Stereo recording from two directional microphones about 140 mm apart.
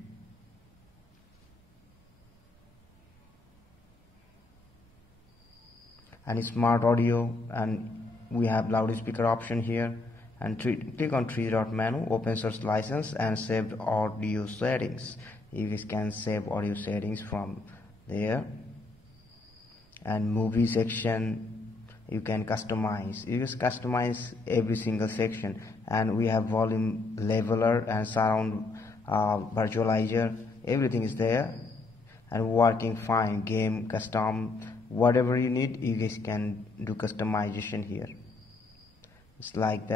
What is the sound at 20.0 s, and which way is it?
A man's voice, 20° left (ahead or behind).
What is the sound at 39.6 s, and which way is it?
Speech, 15° left (ahead or behind).